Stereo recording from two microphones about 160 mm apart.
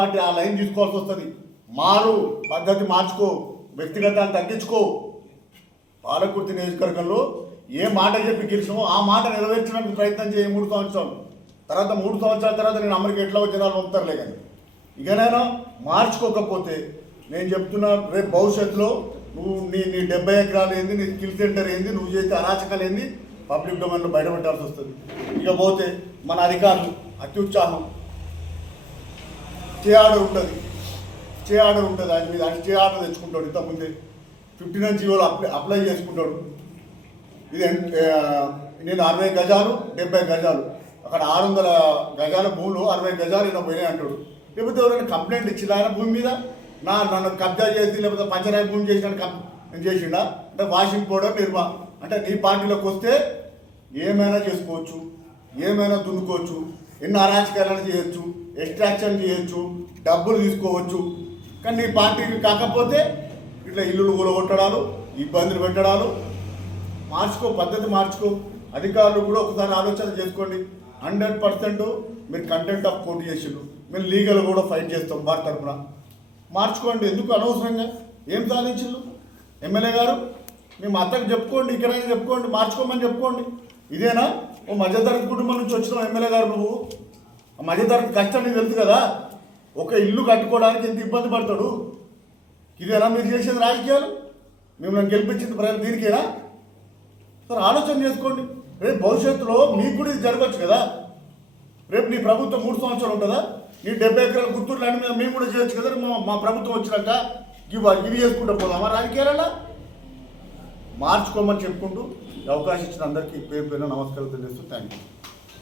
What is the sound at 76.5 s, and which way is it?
A man's voice, 15° right (ahead or behind).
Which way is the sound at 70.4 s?
15° right (ahead or behind).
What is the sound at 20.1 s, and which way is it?
A man's voice, 15° right (ahead or behind).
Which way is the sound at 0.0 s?
20° right (ahead or behind).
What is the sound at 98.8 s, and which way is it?
A man's voice, 10° right (ahead or behind).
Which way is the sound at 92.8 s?
10° right (ahead or behind).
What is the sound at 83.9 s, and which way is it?
A man's voice, 15° right (ahead or behind).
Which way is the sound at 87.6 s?
10° right (ahead or behind).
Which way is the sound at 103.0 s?
10° right (ahead or behind).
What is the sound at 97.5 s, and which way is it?
A man's voice, 10° right (ahead or behind).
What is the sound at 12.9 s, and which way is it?
A man's voice, 15° right (ahead or behind).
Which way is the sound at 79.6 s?
15° right (ahead or behind).